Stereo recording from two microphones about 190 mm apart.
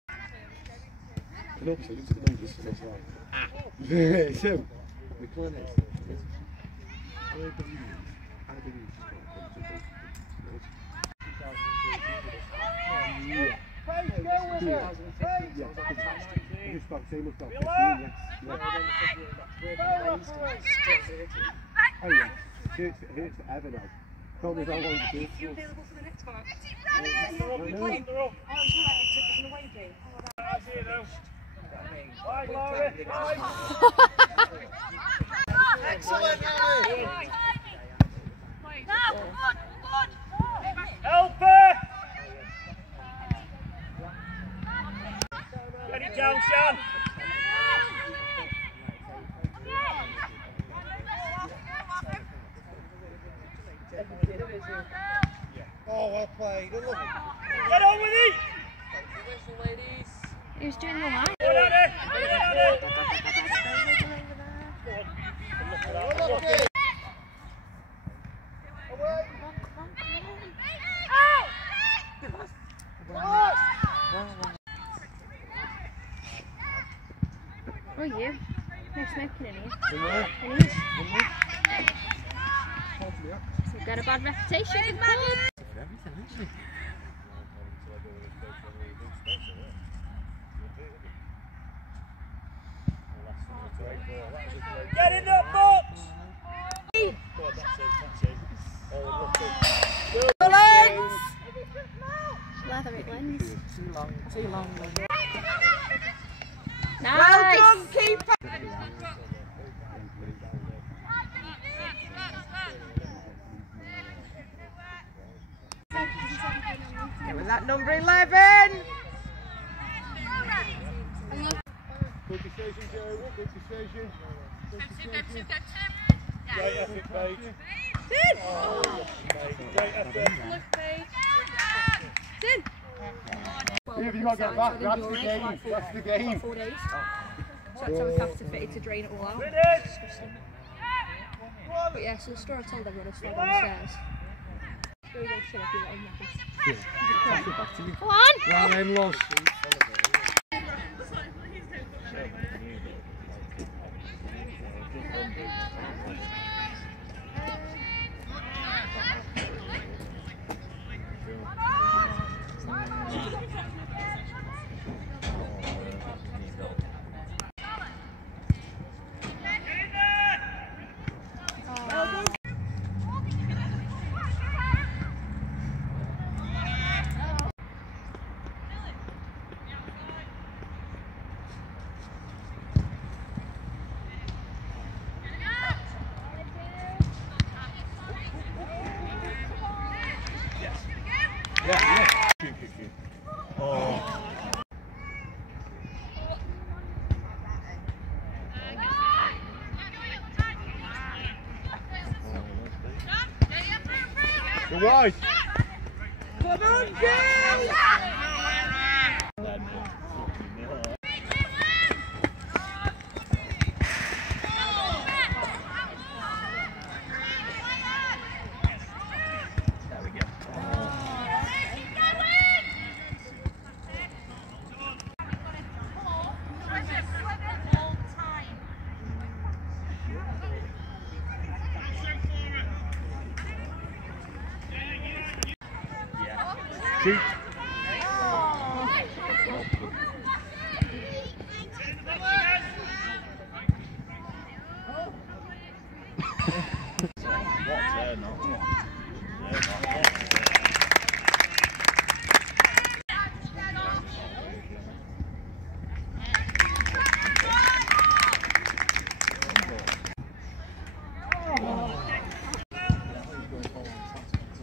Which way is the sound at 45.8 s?
45° right (ahead or behind).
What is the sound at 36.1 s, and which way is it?
Speech, 50° right (ahead or behind).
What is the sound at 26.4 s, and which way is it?
A child's voice, 40° left (ahead or behind).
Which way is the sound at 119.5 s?
35° right (ahead or behind).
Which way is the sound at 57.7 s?
35° right (ahead or behind).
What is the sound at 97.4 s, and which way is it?
Run, 35° right (ahead or behind).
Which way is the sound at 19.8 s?
35° right (ahead or behind).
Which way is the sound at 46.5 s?
50° right (ahead or behind).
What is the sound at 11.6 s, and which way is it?
Run, 30° left (ahead or behind).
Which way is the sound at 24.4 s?
25° right (ahead or behind).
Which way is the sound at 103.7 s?
25° left (ahead or behind).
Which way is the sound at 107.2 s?
50° left (ahead or behind).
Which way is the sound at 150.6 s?
55° right (ahead or behind).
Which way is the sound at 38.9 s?
10° right (ahead or behind).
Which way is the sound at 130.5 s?
40° right (ahead or behind).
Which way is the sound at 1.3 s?
50° right (ahead or behind).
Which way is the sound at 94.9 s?
25° right (ahead or behind).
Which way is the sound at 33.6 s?
30° left (ahead or behind).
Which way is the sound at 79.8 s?
5° left (ahead or behind).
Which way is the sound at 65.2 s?
55° right (ahead or behind).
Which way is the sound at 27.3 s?
20° right (ahead or behind).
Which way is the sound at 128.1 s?
35° right (ahead or behind).